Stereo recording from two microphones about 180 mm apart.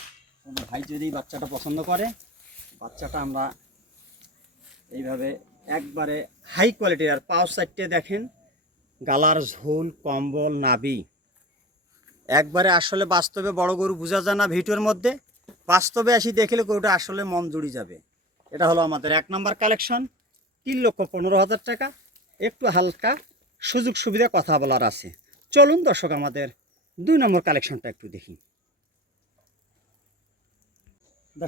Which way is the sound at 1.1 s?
35° right (ahead or behind).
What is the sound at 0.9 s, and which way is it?
Speech, 15° right (ahead or behind).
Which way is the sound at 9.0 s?
50° right (ahead or behind).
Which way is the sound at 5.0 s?
60° right (ahead or behind).